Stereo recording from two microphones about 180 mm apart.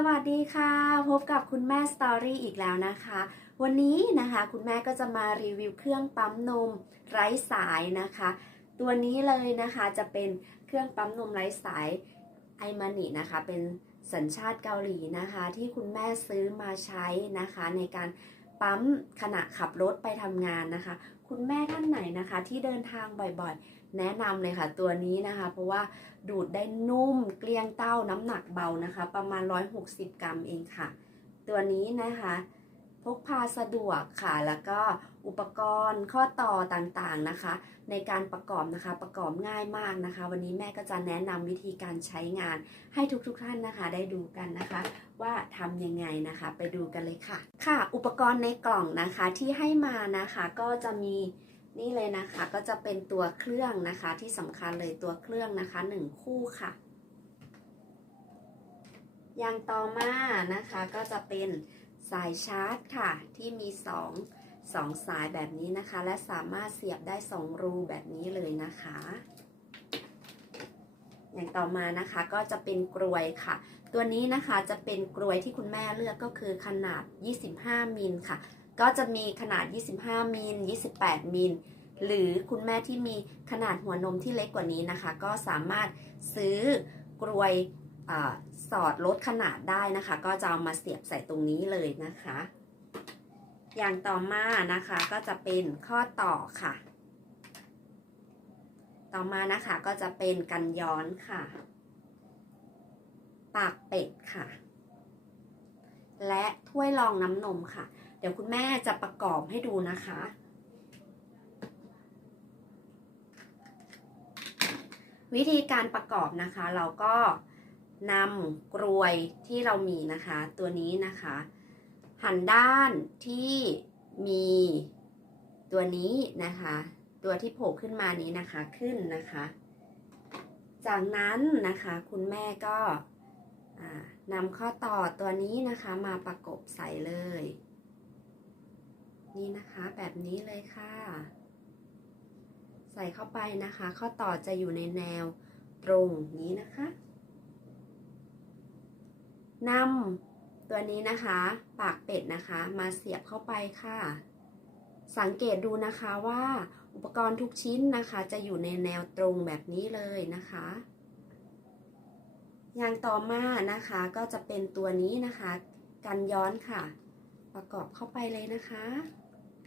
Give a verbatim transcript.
สวัสดีค่ะพบกับคุณแม่สตอรี่อีกแล้วนะคะวันนี้นะคะคุณแม่ก็จะมารีวิวเครื่องปั๊มนมไร้สายนะคะตัวนี้เลยนะคะจะเป็นเครื่องปั๊มนมไร้สายไอมานินะคะเป็นสัญชาติเกาหลีนะคะที่คุณแม่ซื้อมาใช้นะคะในการปั๊มขณะขับรถไปทำงานนะคะคุณแม่ท่านไหนนะคะที่เดินทางบ่อยๆแนะนำเลยค่ะตัวนี้นะคะเพราะว่าดูดได้นุ่มเกลี้ยงเต้าน้ำหนักเบานะคะประมาณหนึ่งร้อยหกสิบกรัมเองค่ะตัวนี้นะคะพกพาสะดวกค่ะแล้วก็อุปกรณ์ข้อต่อต่างๆนะคะในการประกอบนะคะประกอบง่ายมากนะคะวันนี้แม่ก็จะแนะนำวิธีการใช้งานให้ทุกๆท่านนะคะได้ดูกันนะคะว่าทำยังไงนะคะไปดูกันเลยค่ะค่ะอุปกรณ์ในกล่องนะคะที่ให้มานะคะก็จะมีนี่เลยนะคะก็จะเป็นตัวเครื่องนะคะที่สำคัญเลยตัวเครื่องนะคะหนึ่งคู่ค่ะอย่างต่อมานะคะก็จะเป็นสายชาร์จค่ะที่มีสองสองสายแบบนี้นะคะและสามารถเสียบได้สองรูแบบนี้เลยนะคะอย่างต่อมานะคะก็จะเป็นกรวยค่ะตัวนี้นะคะจะเป็นกรวยที่คุณแม่เลือกก็คือขนาดยี่สิบห้ามิลค่ะก็จะมีขนาดยี่สิบห้ามิลยี่สิบแปดมิลหรือคุณแม่ที่มีขนาดหัวนมที่เล็กกว่านี้นะคะก็สามารถซื้อกรวยสอดลดขนาดได้นะคะก็จะเอามาเสียบใส่ตรงนี้เลยนะคะอย่างต่อมานะคะก็จะเป็นข้อต่อค่ะต่อมานะคะก็จะเป็นกันย้อนค่ะปากเป็ดค่ะและถ้วยรองน้ำนมค่ะเดี๋ยวคุณแม่จะประกอบให้ดูนะคะวิธีการประกอบนะคะเราก็นำกรวยที่เรามีนะคะตัวนี้นะคะหันด้านที่มีตัวนี้นะคะตัวที่โผล่ขึ้นมานี้นะคะขึ้นนะคะจากนั้นนะคะคุณแม่ก็นำข้อต่อตัวนี้นะคะมาประกบใส่เลยนี่นะคะแบบนี้เลยค่ะใส่เข้าไปนะคะข้อต่อจะอยู่ในแนวตรงนี้นะคะนำตัวนี้นะคะปากเป็ดนะคะมาเสียบเข้าไปค่ะสังเกตดูนะคะว่าอุปกรณ์ทุกชิ้นนะคะจะอยู่ในแนวตรงแบบนี้เลยนะคะอย่างต่อมานะคะก็จะเป็นตัวนี้นะคะกันย้อนค่ะประกอบเข้าไปเลยนะคะ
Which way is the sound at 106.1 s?
15° left (ahead or behind).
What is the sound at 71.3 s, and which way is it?
A woman's voice, 10° left (ahead or behind).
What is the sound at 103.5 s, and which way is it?
A child's voice, 20° left (ahead or behind).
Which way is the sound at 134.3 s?
15° left (ahead or behind).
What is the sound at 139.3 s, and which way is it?
A woman's voice, 15° left (ahead or behind).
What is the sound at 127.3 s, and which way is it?
A woman's voice, 20° left (ahead or behind).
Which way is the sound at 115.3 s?
15° left (ahead or behind).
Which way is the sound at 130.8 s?
10° left (ahead or behind).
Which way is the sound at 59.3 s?
10° left (ahead or behind).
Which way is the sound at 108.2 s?
15° left (ahead or behind).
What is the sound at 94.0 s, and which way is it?
A woman's voice, 10° left (ahead or behind).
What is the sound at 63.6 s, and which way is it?
A woman's voice, 15° left (ahead or behind).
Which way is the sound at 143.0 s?
20° left (ahead or behind).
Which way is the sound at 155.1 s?
20° left (ahead or behind).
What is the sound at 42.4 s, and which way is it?
A woman's voice, 15° left (ahead or behind).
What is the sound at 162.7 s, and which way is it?
A woman's voice, 15° left (ahead or behind).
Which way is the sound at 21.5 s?
10° left (ahead or behind).